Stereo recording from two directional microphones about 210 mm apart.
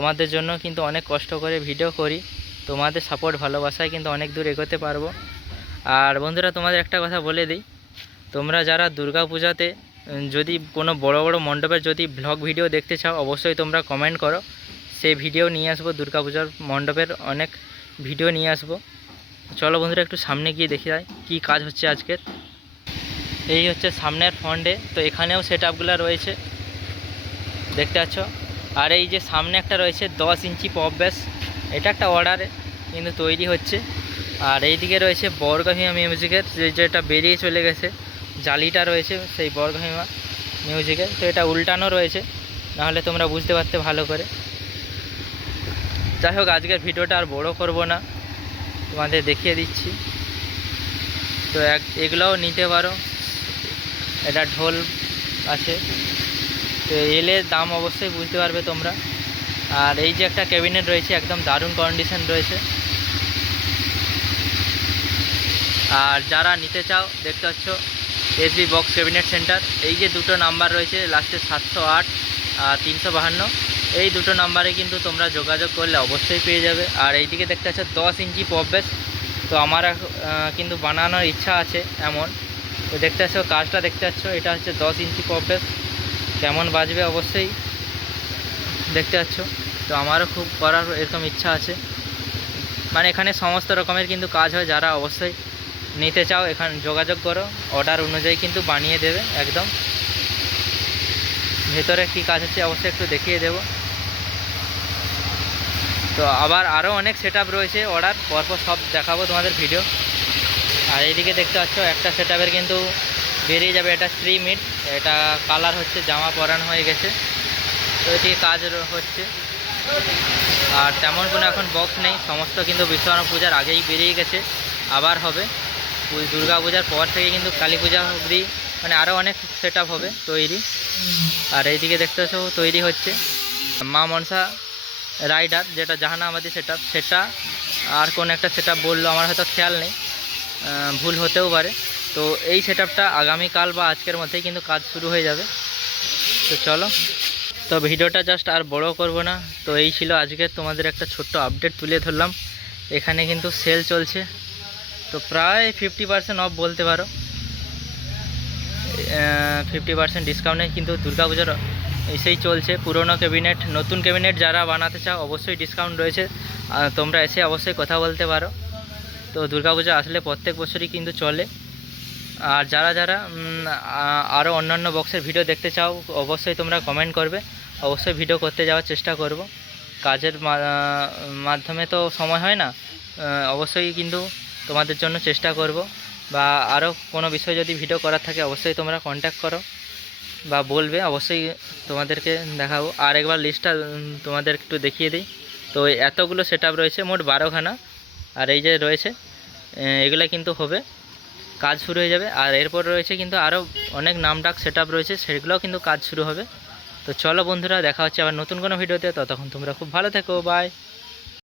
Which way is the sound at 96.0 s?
5° right (ahead or behind).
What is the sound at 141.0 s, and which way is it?
Speech, 5° left (ahead or behind).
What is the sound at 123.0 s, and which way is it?
Speech, centre (ahead or behind).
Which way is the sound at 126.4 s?
5° right (ahead or behind).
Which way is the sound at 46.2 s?
10° right (ahead or behind).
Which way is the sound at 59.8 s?
Centre (ahead or behind).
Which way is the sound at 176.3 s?
10° right (ahead or behind).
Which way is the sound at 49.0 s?
10° right (ahead or behind).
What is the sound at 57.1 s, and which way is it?
Speech, centre (ahead or behind).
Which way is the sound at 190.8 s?
10° right (ahead or behind).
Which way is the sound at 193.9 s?
Centre (ahead or behind).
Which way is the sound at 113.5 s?
5° right (ahead or behind).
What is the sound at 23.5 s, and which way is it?
Speech, 5° right (ahead or behind).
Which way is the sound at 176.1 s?
15° left (ahead or behind).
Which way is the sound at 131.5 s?
5° left (ahead or behind).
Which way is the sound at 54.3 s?
Centre (ahead or behind).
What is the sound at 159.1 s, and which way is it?
Speech, 5° right (ahead or behind).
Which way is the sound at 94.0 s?
5° right (ahead or behind).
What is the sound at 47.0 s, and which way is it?
Speech, 5° right (ahead or behind).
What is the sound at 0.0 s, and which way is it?
Speech, centre (ahead or behind).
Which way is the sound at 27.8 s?
Centre (ahead or behind).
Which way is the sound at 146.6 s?
Centre (ahead or behind).